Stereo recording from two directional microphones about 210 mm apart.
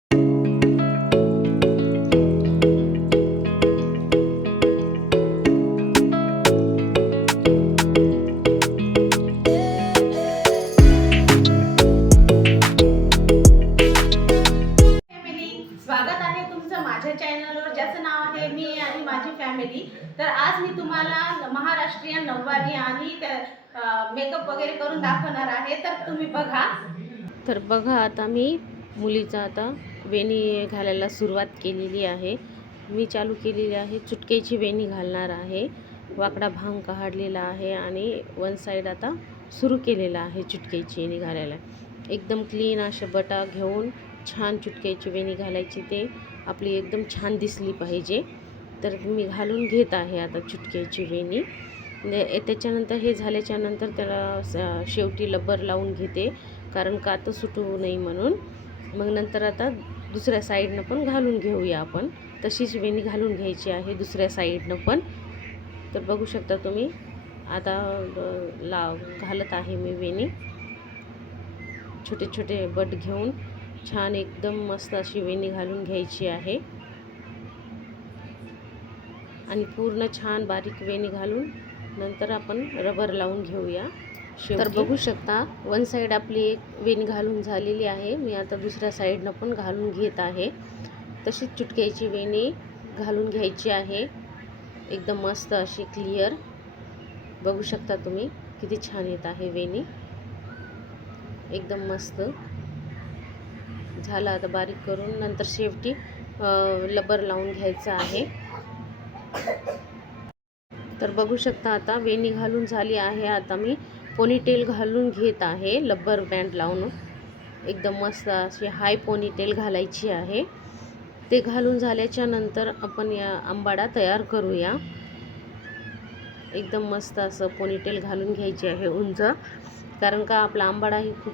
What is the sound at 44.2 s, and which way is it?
A woman's voice, 40° left (ahead or behind).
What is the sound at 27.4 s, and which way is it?
A woman's voice, 40° left (ahead or behind).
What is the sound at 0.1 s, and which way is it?
Music, centre (ahead or behind).